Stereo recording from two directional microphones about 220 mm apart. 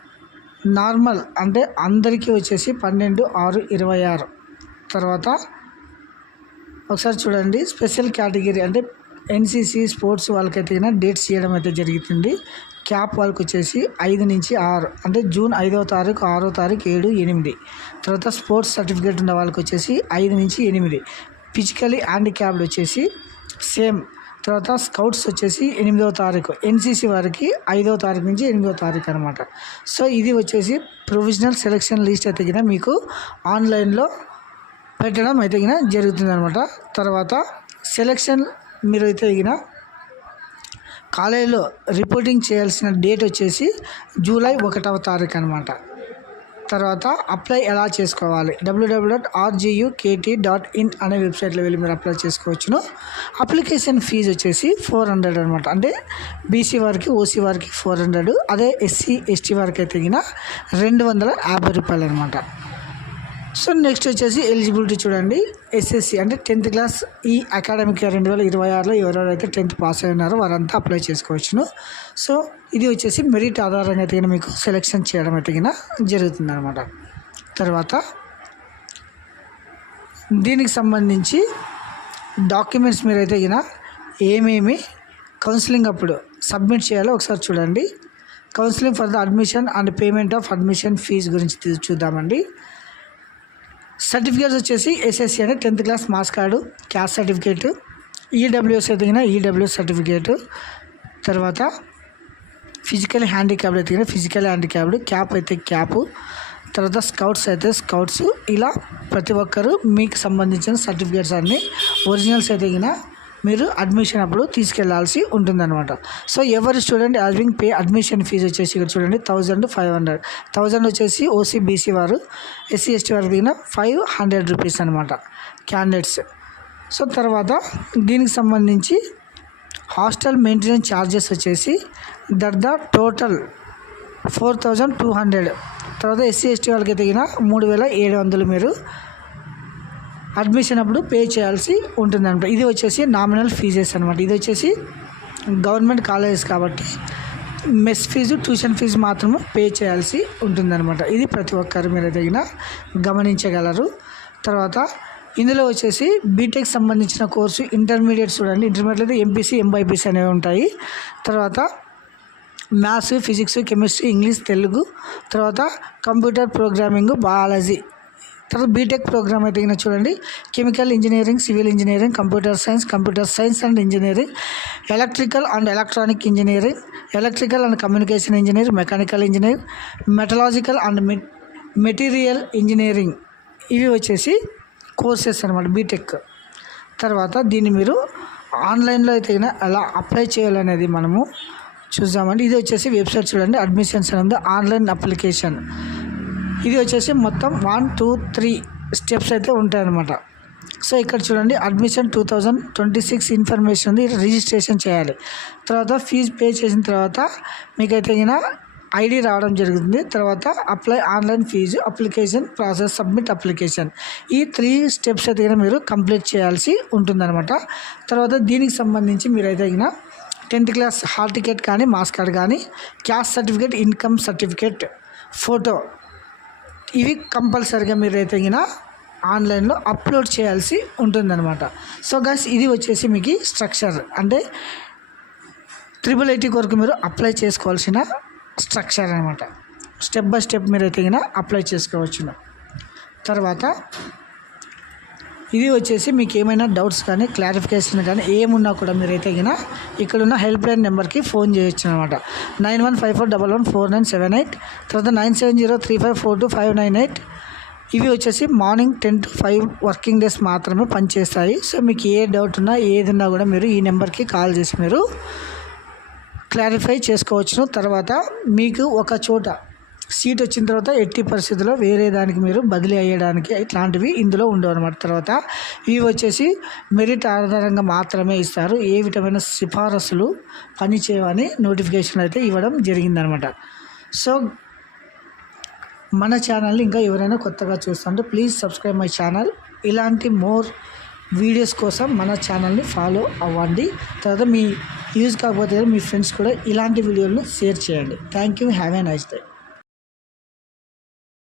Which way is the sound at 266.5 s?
50° left (ahead or behind).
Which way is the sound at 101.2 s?
45° left (ahead or behind).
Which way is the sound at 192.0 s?
50° left (ahead or behind).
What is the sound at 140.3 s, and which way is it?
Speech, 45° left (ahead or behind).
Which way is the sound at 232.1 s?
40° left (ahead or behind).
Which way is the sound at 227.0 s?
45° left (ahead or behind).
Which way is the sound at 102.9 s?
45° left (ahead or behind).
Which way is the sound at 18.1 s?
45° left (ahead or behind).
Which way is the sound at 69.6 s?
50° left (ahead or behind).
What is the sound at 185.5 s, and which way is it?
Speech, 45° left (ahead or behind).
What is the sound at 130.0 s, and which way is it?
Speech, 50° left (ahead or behind).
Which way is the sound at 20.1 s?
45° left (ahead or behind).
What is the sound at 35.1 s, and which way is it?
Speech, 50° left (ahead or behind).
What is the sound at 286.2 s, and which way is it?
Speech, 35° left (ahead or behind).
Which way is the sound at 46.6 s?
45° left (ahead or behind).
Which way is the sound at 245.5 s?
40° left (ahead or behind).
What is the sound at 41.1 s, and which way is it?
Speech, 45° left (ahead or behind).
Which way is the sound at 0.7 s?
45° left (ahead or behind).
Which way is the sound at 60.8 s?
45° left (ahead or behind).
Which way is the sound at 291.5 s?
40° left (ahead or behind).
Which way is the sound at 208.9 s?
50° left (ahead or behind).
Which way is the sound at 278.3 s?
45° left (ahead or behind).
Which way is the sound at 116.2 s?
50° left (ahead or behind).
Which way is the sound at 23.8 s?
45° left (ahead or behind).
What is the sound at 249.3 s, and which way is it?
Speech, 45° left (ahead or behind).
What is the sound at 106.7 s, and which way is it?
Speech, 45° left (ahead or behind).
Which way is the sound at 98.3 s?
45° left (ahead or behind).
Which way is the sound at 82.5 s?
45° left (ahead or behind).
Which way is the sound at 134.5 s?
50° left (ahead or behind).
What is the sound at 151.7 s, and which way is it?
Speech, 50° left (ahead or behind).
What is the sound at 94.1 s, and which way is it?
Speech, 45° left (ahead or behind).